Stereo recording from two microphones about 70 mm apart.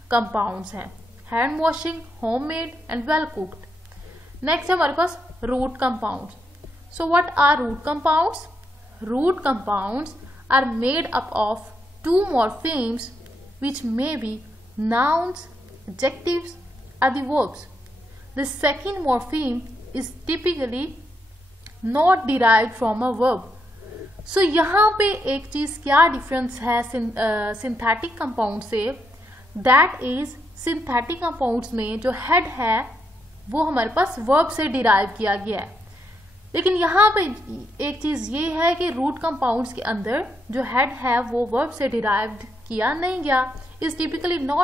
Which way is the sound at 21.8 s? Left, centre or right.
Right.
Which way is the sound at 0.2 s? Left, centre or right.
Right.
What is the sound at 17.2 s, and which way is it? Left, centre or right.
A woman's voice, right.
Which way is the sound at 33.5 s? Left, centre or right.
Right.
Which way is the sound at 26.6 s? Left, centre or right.
Right.